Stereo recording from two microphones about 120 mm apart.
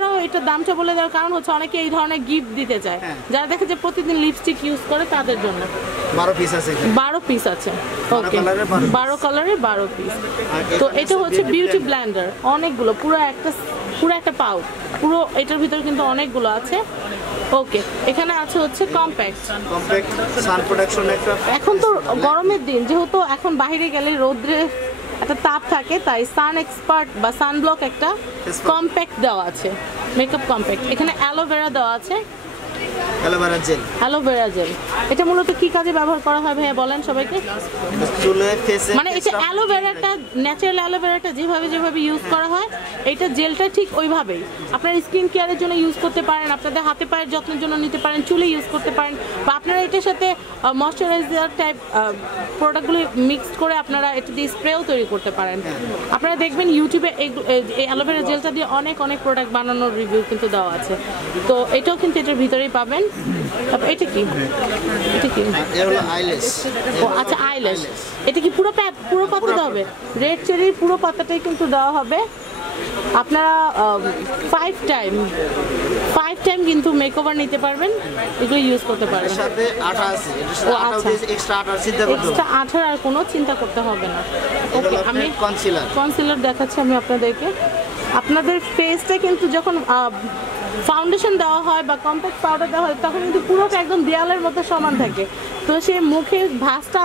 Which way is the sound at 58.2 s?
45° right (ahead or behind).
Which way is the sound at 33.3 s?
Centre (ahead or behind).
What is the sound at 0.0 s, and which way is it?
Speech, 45° right (ahead or behind).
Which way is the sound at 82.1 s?
30° right (ahead or behind).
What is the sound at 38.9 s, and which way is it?
Speech, 45° right (ahead or behind).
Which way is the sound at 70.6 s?
30° right (ahead or behind).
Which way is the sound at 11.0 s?
50° right (ahead or behind).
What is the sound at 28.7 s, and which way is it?
A woman's voice, 45° right (ahead or behind).